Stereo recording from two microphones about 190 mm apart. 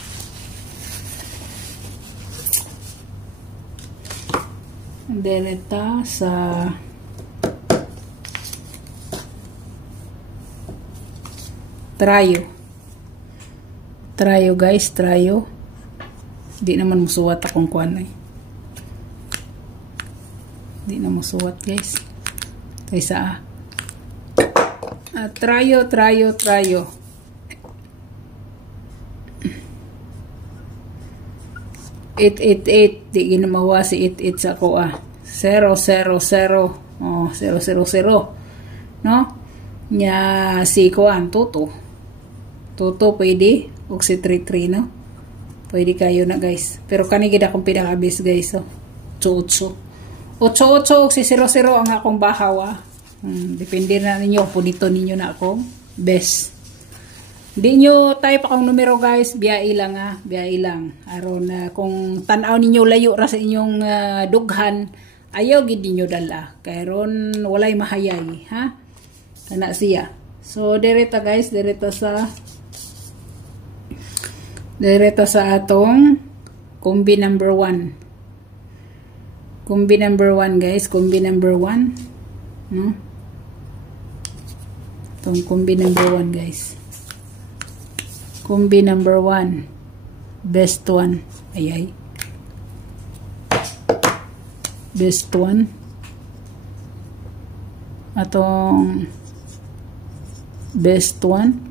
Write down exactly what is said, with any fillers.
And then ito sa trayo. Trayo guys, trayo. Di naman musuwat akong kuan eh. Di na musuwat guys. Kaysa ah, trayo, trayo, trayo. eight eight eight. Di ginamawa si eight eight sa ko ah. zero zero zero. Oh, zero zero zero. No? Nya si kuan tuto. Tuto pwede. O si three three no? Pwede kayo na guys. Pero kanigid akong pinakabis guys. So, ocho ocho. ocho o si zero zero ang akong bahaw ah. Hmm, depende na ninyo. Punito ninyo na akong best. Hindi nyo type akong numero guys. Biyai lang ah. Biyai lang. Aron na uh, kung tanaw ninyo layo ra sa inyong uh, dughan. Ayaw gid ninyo dala. Kaya ron walay mahayay. Ha? Kana siya. So, direta guys. Direta sa Direto sa atong kumbi number one. Kumbi number one guys. Kumbi number one. No? Itong kumbi number one guys. Kumbi number one. Best one. Ayay. Best one. Atong best one.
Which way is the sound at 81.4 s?
55° right (ahead or behind).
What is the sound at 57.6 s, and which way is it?
Speech, 50° right (ahead or behind).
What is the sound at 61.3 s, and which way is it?
A woman's voice, 50° right (ahead or behind).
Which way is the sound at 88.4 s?
45° right (ahead or behind).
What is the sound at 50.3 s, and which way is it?
A woman's voice, 45° right (ahead or behind).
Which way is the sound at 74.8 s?
60° right (ahead or behind).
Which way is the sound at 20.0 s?
55° right (ahead or behind).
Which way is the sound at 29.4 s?
50° right (ahead or behind).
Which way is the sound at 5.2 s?
55° right (ahead or behind).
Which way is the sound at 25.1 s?
50° right (ahead or behind).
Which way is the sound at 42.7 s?
55° right (ahead or behind).